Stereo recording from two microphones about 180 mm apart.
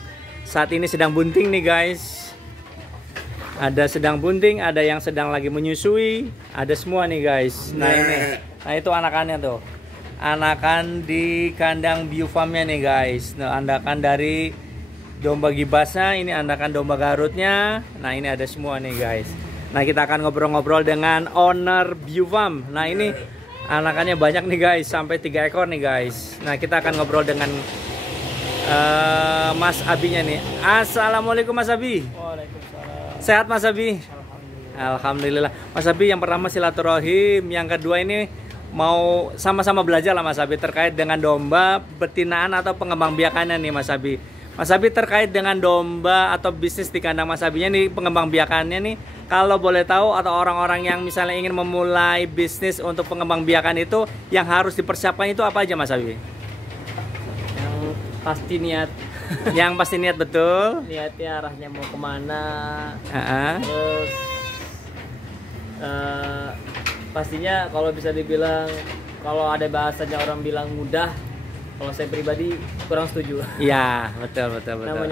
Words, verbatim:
saat ini sedang bunting nih guys. Ada sedang bunting, ada yang sedang lagi menyusui, ada semua nih guys. Nah ini, nah itu anakannya tuh. Anakan di kandang bio farmnya nih guys. Nah anakan dari domba gibasnya, ini anakan domba Garutnya. Nah ini ada semua nih guys. Nah kita akan ngobrol-ngobrol dengan owner bio farm. Nah ini anakannya banyak nih guys, sampai tiga ekor nih guys. Nah kita akan ngobrol dengan uh, Mas Abinya nih. Assalamualaikum Mas Abi. Waalaikumsalam. Sehat Mas Abi? Alhamdulillah. Alhamdulillah. Mas Abi, yang pertama silaturahim, yang kedua ini mau sama-sama belajar lah Mas Abi terkait dengan domba betinaan atau pengembangbiakannya nih Mas Abi. Mas Abi, terkait dengan domba atau bisnis di kandang Mas Abinya nih, pengembangbiakannya nih, kalau boleh tahu atau orang-orang yang misalnya ingin memulai bisnis untuk pengembangbiakan itu, yang harus dipersiapkan itu apa aja Mas Abi? Yang pasti niat. Yang pasti niat, betul. Niatnya arahnya mau kemana. Uh-huh. Terus uh, pastinya kalau bisa dibilang, kalau ada bahasanya orang bilang mudah, kalau saya pribadi kurang setuju. Iya, betul betul betul. Namanya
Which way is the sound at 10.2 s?
Centre (ahead or behind).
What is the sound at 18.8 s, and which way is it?
Speech, 5° left (ahead or behind).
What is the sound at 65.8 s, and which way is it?
Speech, 5° left (ahead or behind).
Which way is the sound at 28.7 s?
5° left (ahead or behind).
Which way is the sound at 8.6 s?
10° left (ahead or behind).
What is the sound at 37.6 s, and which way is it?
Speech, centre (ahead or behind).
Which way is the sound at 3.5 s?
Centre (ahead or behind).